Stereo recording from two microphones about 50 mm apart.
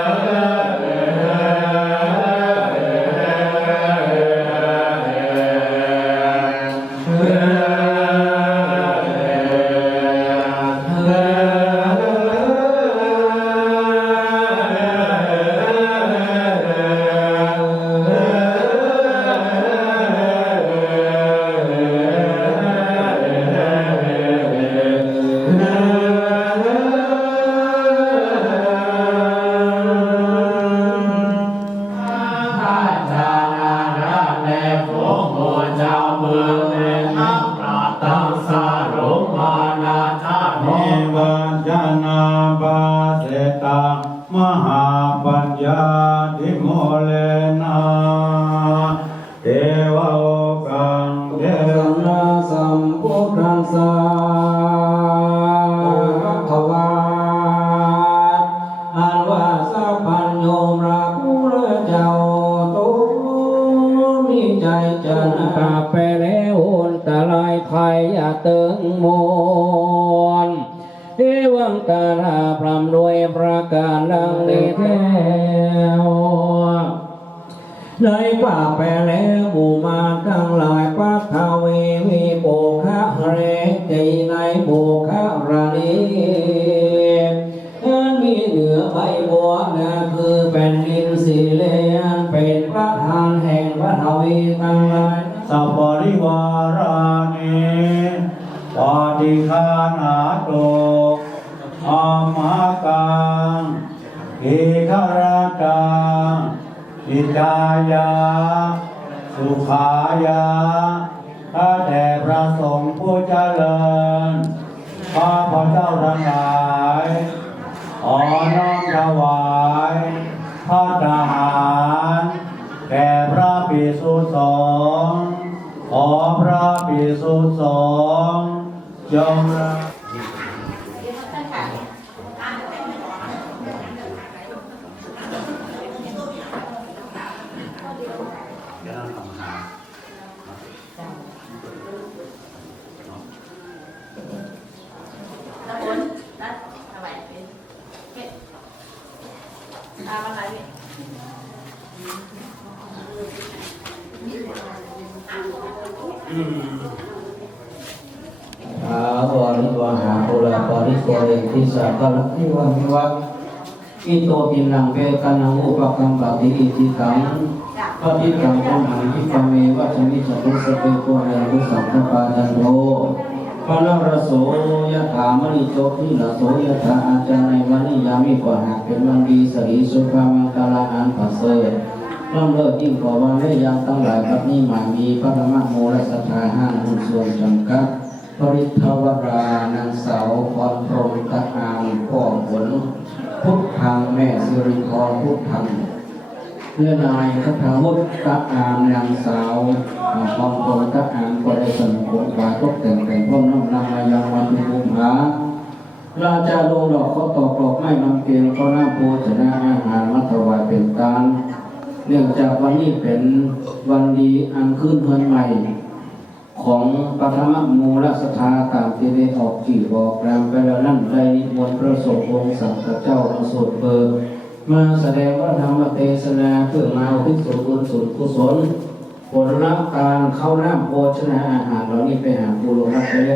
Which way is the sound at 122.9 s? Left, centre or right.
Left.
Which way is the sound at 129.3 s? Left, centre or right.
Centre.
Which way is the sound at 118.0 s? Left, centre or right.
Centre.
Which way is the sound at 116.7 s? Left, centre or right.
Centre.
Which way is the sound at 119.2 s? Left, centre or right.
Left.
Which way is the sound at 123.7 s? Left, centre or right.
Centre.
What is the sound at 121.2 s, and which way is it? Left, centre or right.
Mantra, centre.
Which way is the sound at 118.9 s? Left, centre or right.
Centre.